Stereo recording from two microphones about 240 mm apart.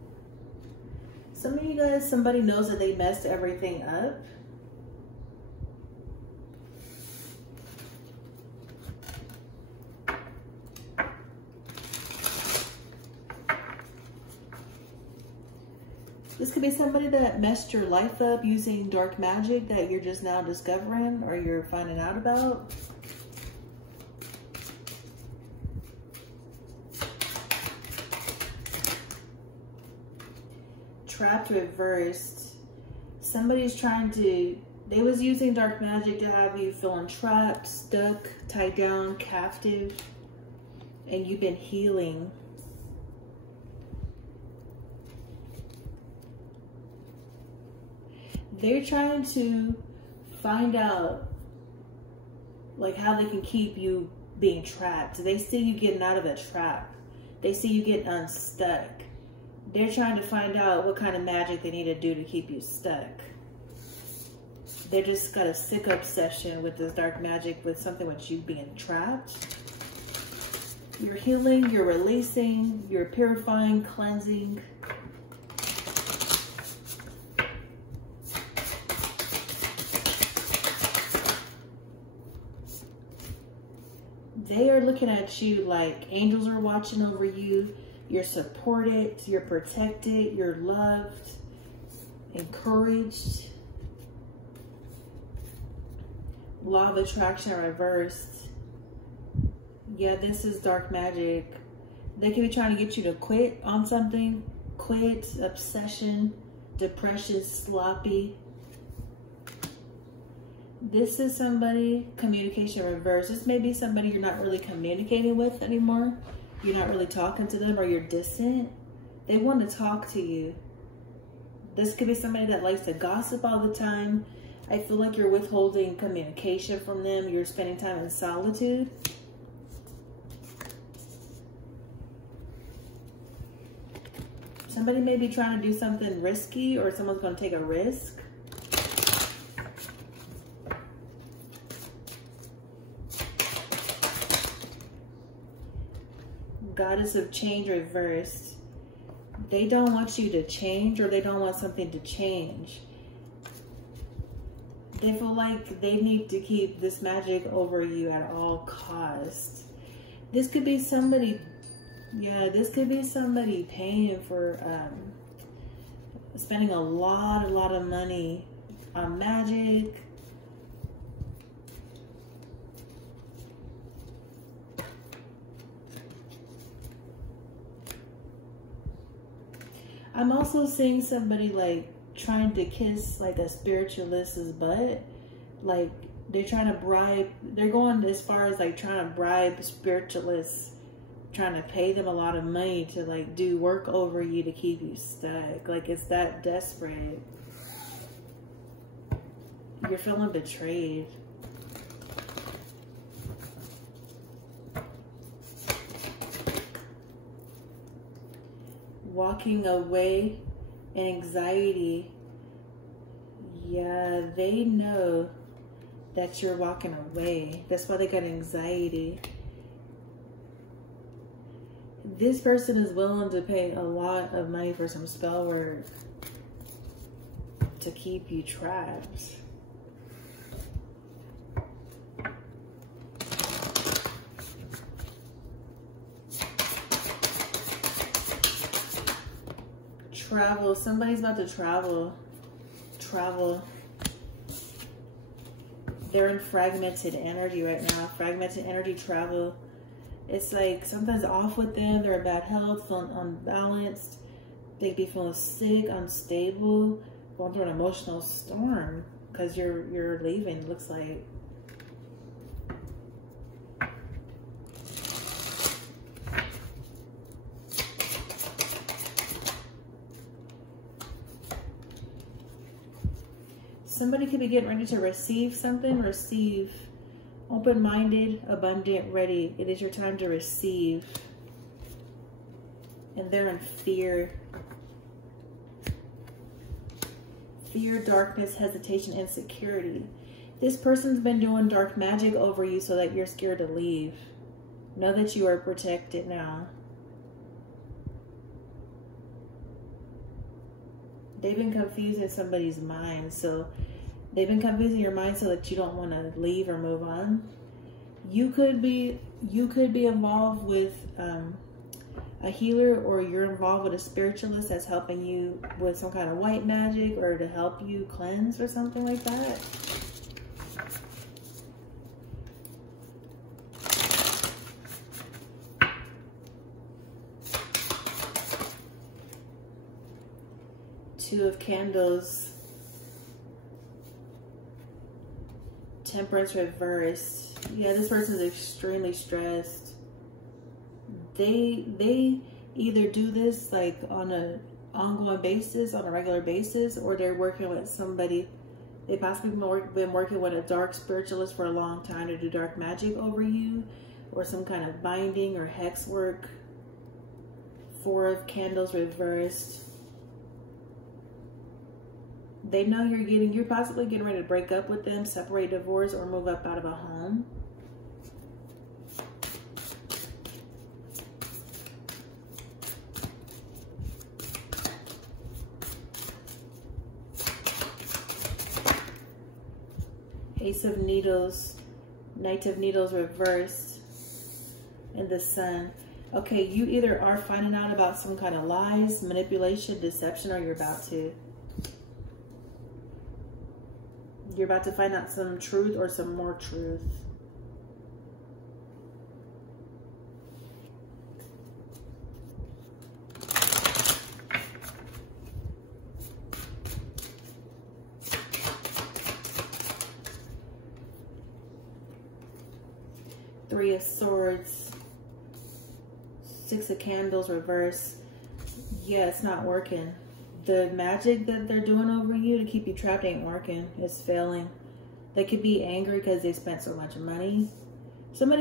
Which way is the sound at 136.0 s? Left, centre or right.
Left.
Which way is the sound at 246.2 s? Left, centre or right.
Left.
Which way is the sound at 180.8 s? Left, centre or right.
Left.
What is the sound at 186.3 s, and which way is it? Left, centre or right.
A woman's voice, left.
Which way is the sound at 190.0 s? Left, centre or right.
Left.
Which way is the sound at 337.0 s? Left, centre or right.
Left.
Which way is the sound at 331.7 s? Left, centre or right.
Left.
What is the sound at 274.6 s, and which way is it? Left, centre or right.
Speech, left.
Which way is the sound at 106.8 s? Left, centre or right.
Left.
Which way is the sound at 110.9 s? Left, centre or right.
Left.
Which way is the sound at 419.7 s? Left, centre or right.
Left.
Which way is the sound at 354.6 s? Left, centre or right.
Left.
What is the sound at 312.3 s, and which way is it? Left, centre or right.
Speech, left.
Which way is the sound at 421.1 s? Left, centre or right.
Left.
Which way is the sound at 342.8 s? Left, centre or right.
Left.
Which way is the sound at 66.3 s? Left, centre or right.
Left.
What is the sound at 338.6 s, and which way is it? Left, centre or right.
A woman's voice, left.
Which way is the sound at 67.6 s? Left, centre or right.
Left.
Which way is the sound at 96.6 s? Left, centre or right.
Left.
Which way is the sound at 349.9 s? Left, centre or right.
Left.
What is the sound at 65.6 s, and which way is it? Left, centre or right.
A woman's voice, left.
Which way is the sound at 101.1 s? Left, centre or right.
Left.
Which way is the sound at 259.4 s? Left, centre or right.
Left.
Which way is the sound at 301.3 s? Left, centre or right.
Left.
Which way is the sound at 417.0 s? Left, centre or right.
Left.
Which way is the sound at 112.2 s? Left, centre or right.
Left.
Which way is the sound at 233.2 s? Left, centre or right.
Left.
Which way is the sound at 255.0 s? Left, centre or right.
Left.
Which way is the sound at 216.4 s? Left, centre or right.
Left.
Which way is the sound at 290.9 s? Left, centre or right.
Left.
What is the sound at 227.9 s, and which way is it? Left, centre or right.
Speech, left.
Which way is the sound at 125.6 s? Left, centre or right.
Left.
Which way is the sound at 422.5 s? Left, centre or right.
Left.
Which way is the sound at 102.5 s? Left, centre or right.
Left.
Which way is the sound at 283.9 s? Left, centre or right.
Left.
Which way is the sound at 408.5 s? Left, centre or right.
Left.